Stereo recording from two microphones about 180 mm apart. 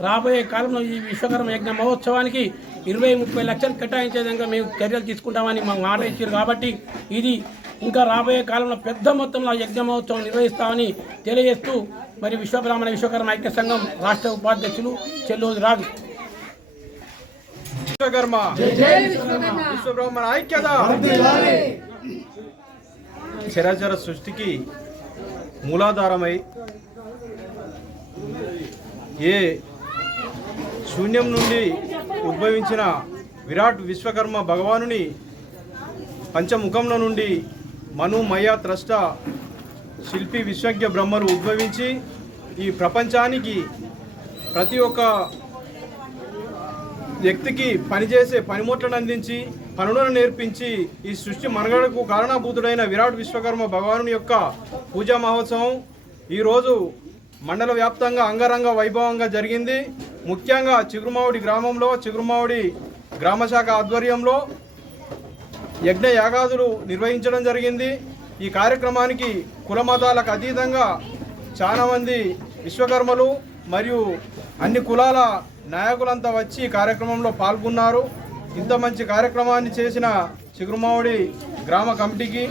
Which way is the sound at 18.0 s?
Centre (ahead or behind).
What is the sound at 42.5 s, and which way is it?
A man's voice, centre (ahead or behind).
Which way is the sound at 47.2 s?
Centre (ahead or behind).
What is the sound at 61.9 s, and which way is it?
A man's voice, centre (ahead or behind).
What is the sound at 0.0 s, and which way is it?
A man's voice, 5° left (ahead or behind).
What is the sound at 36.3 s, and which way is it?
A man's voice, centre (ahead or behind).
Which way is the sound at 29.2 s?
Centre (ahead or behind).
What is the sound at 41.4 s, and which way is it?
Music, centre (ahead or behind).